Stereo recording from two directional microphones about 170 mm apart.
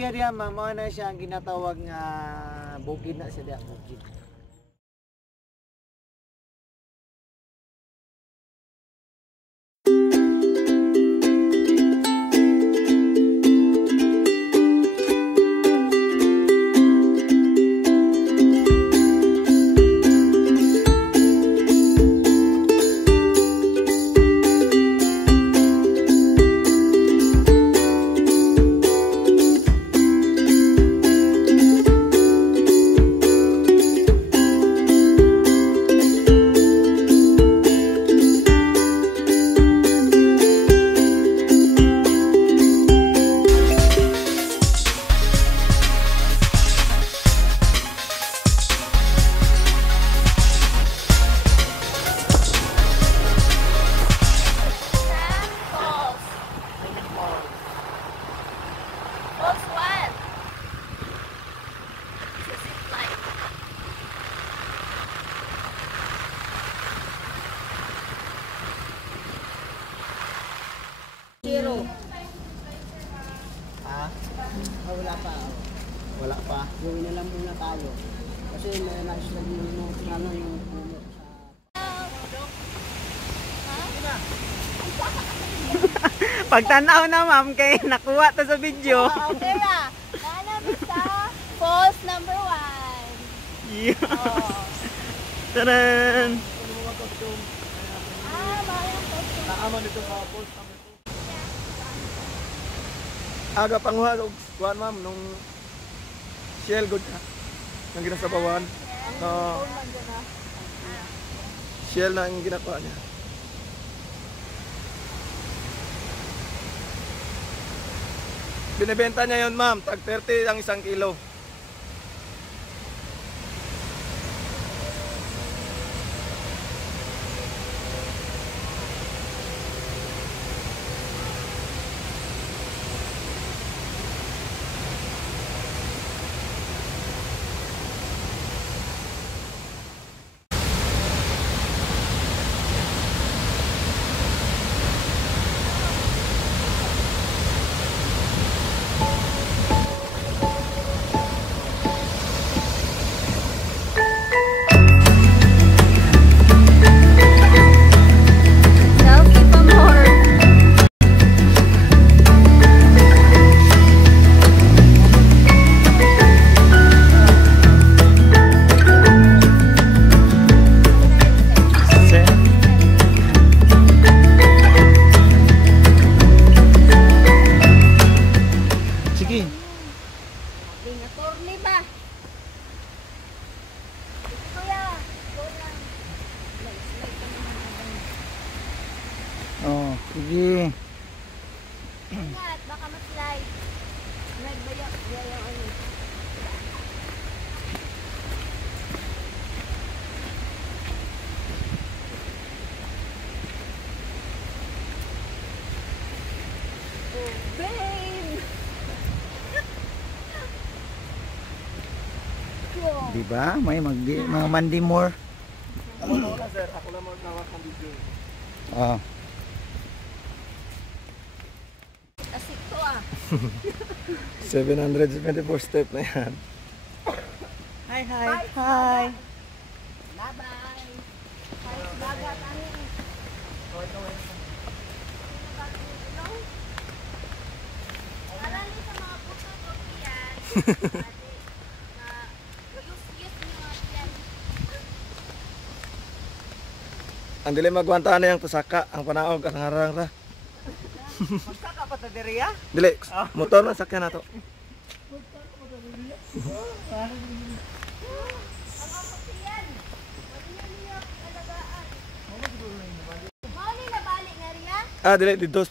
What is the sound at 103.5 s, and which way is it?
Speech, 15° left (ahead or behind).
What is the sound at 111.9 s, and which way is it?
Speech, 5° left (ahead or behind).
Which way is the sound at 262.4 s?
5° right (ahead or behind).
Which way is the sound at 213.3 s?
15° left (ahead or behind).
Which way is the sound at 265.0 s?
5° left (ahead or behind).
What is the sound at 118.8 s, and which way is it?
Speech, 5° left (ahead or behind).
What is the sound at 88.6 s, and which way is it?
Speech, 5° left (ahead or behind).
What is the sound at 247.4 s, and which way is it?
A man's voice, centre (ahead or behind).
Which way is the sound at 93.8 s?
Centre (ahead or behind).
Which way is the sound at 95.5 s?
Centre (ahead or behind).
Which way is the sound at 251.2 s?
Centre (ahead or behind).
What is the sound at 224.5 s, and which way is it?
Speech, 5° left (ahead or behind).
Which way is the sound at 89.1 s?
5° right (ahead or behind).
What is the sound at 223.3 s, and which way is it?
Speech, 10° left (ahead or behind).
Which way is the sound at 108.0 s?
5° left (ahead or behind).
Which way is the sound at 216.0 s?
30° left (ahead or behind).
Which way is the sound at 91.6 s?
Centre (ahead or behind).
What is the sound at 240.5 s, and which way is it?
Speech, 10° left (ahead or behind).